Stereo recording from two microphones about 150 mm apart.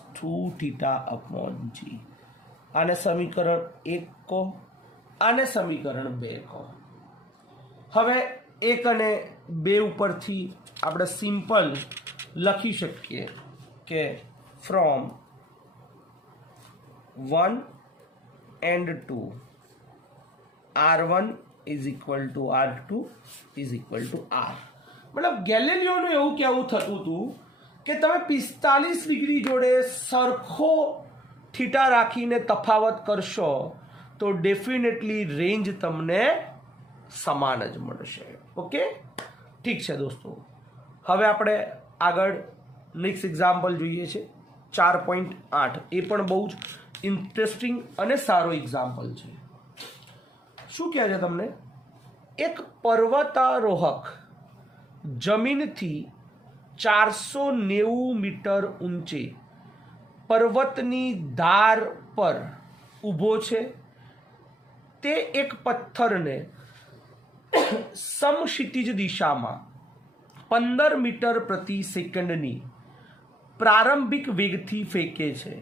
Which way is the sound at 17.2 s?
90° left.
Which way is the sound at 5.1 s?
40° left (ahead or behind).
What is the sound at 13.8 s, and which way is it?
Speech, 45° left (ahead or behind).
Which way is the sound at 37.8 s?
20° left (ahead or behind).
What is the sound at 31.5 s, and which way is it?
Speech, centre (ahead or behind).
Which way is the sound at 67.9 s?
15° left (ahead or behind).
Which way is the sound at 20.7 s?
90° left.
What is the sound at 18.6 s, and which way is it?
Speech, 90° left.